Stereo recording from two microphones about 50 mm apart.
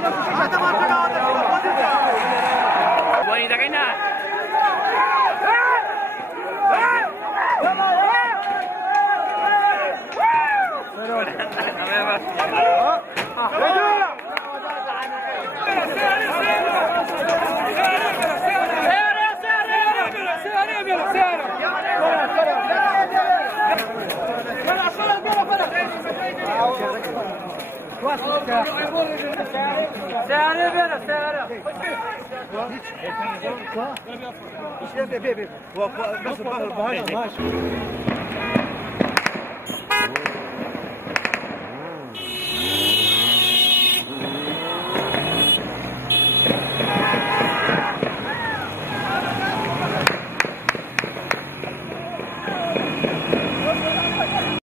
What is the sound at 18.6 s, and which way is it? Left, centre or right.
Chatter, left.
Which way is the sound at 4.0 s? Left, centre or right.
Right.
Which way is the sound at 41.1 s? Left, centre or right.
Left.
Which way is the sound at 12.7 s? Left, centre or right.
Right.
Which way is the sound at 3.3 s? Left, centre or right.
Left.